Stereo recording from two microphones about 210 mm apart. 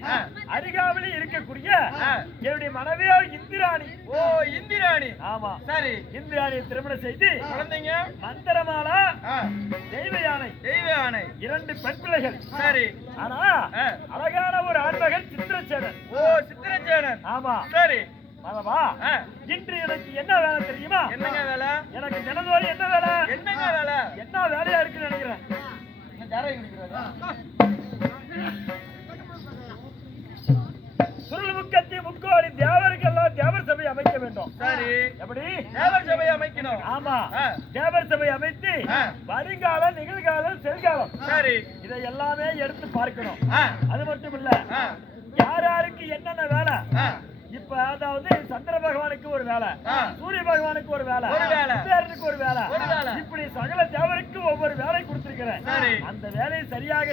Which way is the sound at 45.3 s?
10° left (ahead or behind).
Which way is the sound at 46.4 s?
10° left (ahead or behind).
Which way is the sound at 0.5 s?
5° left (ahead or behind).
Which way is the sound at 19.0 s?
5° right (ahead or behind).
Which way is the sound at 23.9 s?
5° left (ahead or behind).